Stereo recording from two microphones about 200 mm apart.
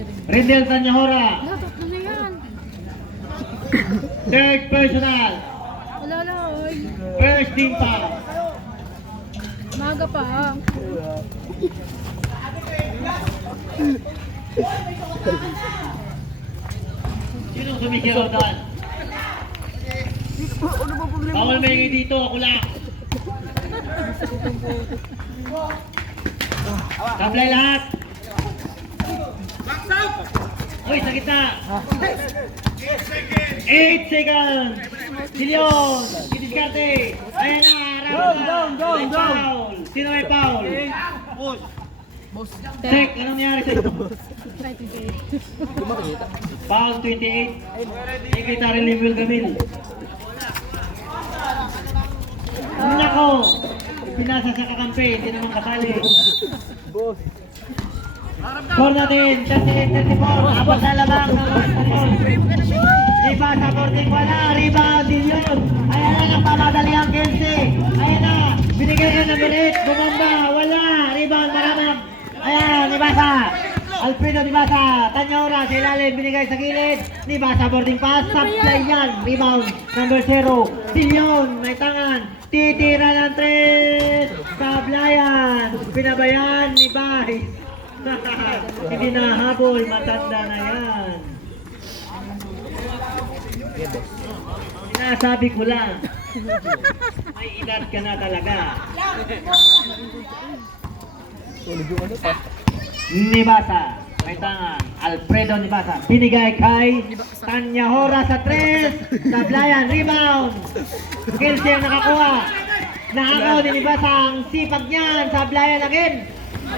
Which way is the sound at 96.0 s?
50° right (ahead or behind).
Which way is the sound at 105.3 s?
20° right (ahead or behind).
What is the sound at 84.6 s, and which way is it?
A man's voice, 55° left (ahead or behind).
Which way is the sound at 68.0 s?
30° left (ahead or behind).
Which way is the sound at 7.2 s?
35° left (ahead or behind).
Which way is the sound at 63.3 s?
35° right (ahead or behind).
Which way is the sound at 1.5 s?
45° right (ahead or behind).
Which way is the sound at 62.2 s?
55° left (ahead or behind).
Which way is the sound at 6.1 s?
45° right (ahead or behind).